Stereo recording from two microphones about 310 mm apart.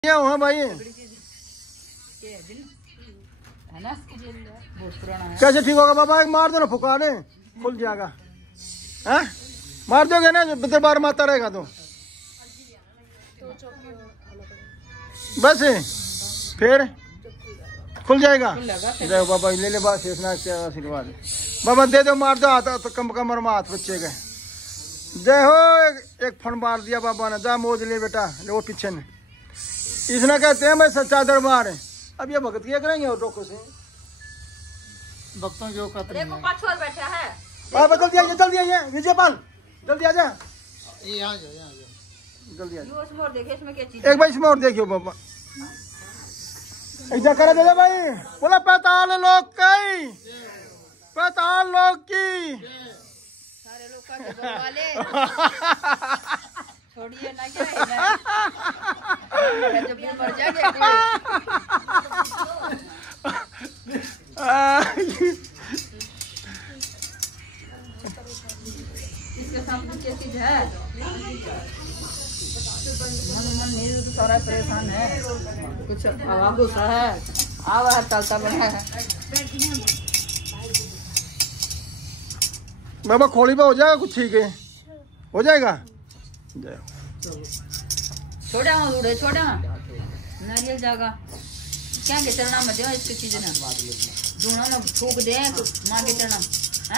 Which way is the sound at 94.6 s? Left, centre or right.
Right.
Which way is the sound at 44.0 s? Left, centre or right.
Centre.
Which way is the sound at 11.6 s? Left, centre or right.
Right.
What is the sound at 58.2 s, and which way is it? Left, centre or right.
Snicker, centre.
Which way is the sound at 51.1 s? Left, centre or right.
Centre.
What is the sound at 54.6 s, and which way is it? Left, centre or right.
Speech, centre.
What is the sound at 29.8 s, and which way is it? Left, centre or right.
Snake, centre.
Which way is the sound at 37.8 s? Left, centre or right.
Centre.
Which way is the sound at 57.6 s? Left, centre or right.
Centre.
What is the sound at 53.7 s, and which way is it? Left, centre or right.
Snake, right.